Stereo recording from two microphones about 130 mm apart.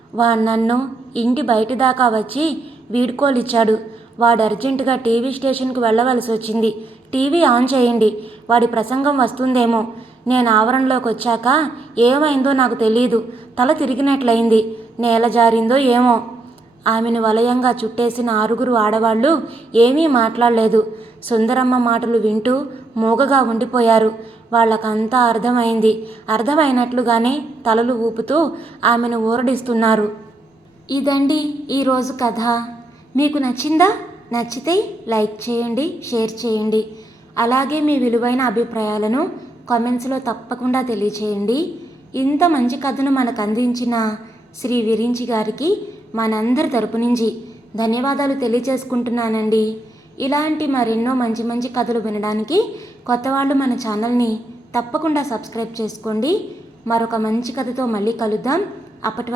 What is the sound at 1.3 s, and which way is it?
A woman's voice, 45° right (ahead or behind).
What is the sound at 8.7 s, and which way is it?
A woman's voice, 45° right (ahead or behind).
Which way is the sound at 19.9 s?
50° right (ahead or behind).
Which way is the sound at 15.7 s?
50° right (ahead or behind).